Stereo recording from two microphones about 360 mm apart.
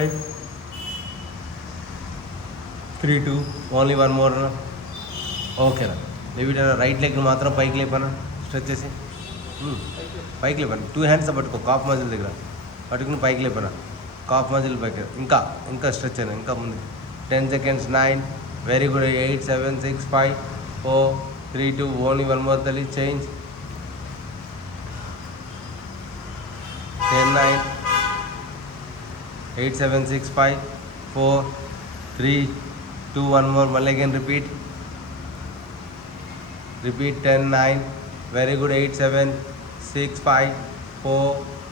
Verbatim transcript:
Three two only one more అన్న. ఓకేనా లేవిటన్నా right leg మాత్రం పైకి లేపనా స్ట్రెచ్ చేసి పైకి లేపనా. టూ హ్యాండ్స్ పట్టుకో కాఫ్ మజిల్ దగ్గర పట్టుకుని పైకి లేపనా. కాఫ్ మజిల్ పైకి ఇంకా ఇంకా స్ట్రెచ్ అయినా ఇంకా ముందు. Ten seconds. Nine very good. Eight seven six five four three two only one more తల్లి. Change. Ten nine eight seven six five four three two one more. మళ్ళీ again repeat repeat. Ten nine very good. Eight seven six five four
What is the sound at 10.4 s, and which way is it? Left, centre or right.
A man's voice, centre.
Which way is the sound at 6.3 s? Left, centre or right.
Centre.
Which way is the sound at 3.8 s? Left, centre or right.
Centre.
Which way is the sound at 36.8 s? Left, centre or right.
Centre.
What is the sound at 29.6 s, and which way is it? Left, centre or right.
Speech, centre.